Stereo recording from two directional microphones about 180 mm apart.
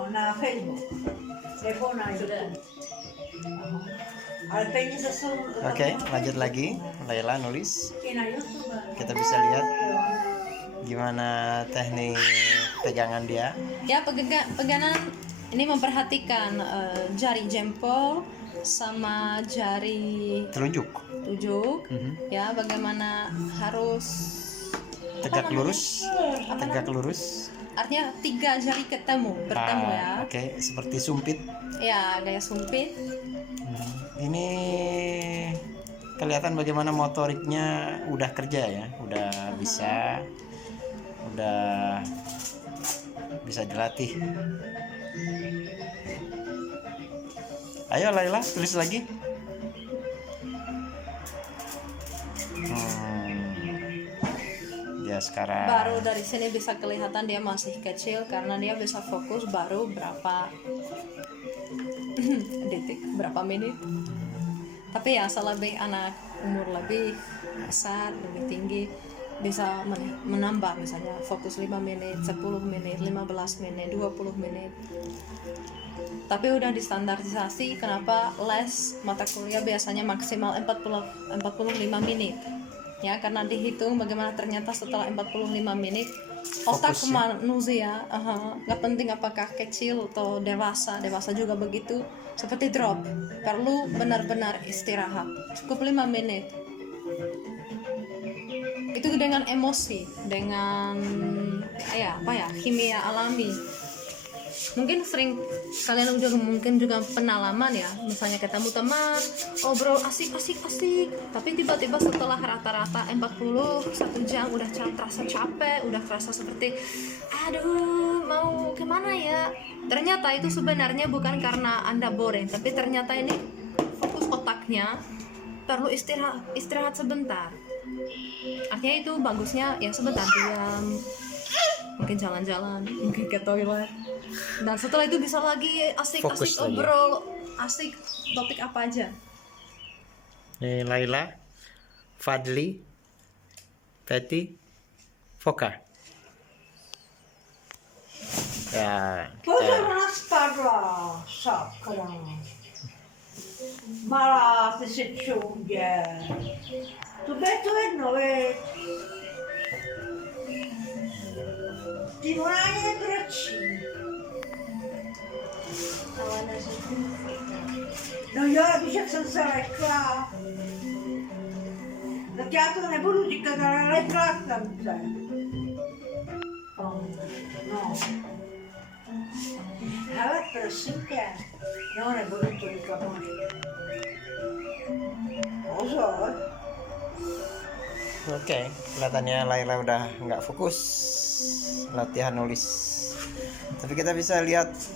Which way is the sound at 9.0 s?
Centre (ahead or behind).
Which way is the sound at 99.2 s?
20° left (ahead or behind).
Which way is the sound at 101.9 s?
15° left (ahead or behind).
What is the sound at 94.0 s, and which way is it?
A woman's voice, 20° left (ahead or behind).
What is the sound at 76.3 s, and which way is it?
A woman's voice, 25° left (ahead or behind).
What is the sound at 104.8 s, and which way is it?
A woman's voice, 15° left (ahead or behind).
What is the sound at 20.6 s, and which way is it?
Speech, centre (ahead or behind).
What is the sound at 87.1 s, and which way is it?
A woman's voice, 20° left (ahead or behind).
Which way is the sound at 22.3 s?
20° left (ahead or behind).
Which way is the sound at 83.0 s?
25° left (ahead or behind).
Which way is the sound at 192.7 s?
5° right (ahead or behind).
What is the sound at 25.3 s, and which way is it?
Speech, centre (ahead or behind).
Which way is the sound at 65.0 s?
25° left (ahead or behind).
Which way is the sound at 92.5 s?
20° left (ahead or behind).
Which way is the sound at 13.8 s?
25° left (ahead or behind).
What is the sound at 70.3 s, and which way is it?
A woman's voice, 20° left (ahead or behind).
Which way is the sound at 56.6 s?
25° left (ahead or behind).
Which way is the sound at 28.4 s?
25° left (ahead or behind).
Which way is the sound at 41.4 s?
Centre (ahead or behind).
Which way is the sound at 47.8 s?
Centre (ahead or behind).